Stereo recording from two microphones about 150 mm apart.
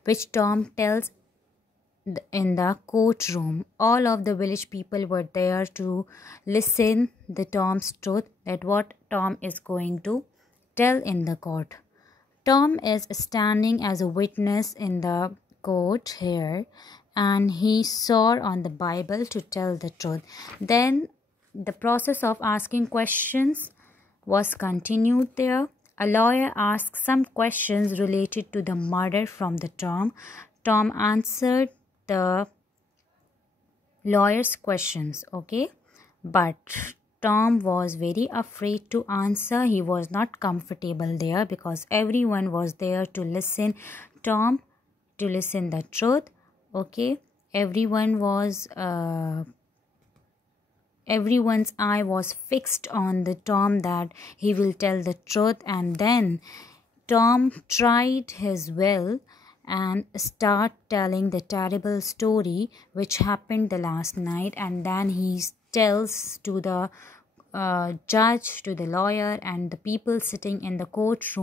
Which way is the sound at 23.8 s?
15° left (ahead or behind).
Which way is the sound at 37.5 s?
15° left (ahead or behind).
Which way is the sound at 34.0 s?
15° left (ahead or behind).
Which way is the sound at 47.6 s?
20° left (ahead or behind).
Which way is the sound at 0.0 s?
20° left (ahead or behind).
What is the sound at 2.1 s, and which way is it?
A woman's voice, 20° left (ahead or behind).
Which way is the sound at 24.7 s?
10° left (ahead or behind).